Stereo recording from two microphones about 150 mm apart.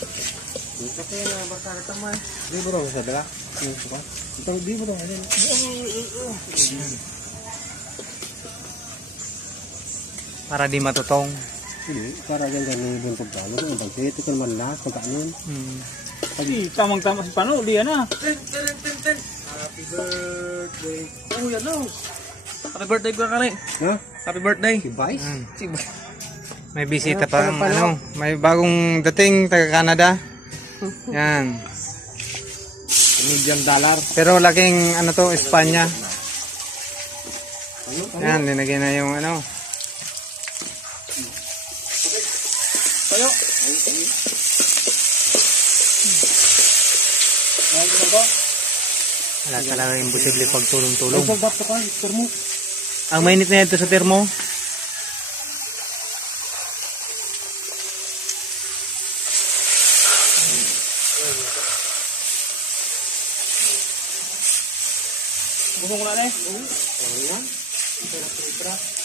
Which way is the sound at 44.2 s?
15° left (ahead or behind).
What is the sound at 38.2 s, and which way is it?
Speech, 10° left (ahead or behind).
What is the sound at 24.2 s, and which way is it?
Speech, centre (ahead or behind).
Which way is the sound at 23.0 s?
5° left (ahead or behind).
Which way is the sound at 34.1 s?
15° left (ahead or behind).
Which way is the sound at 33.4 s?
35° left (ahead or behind).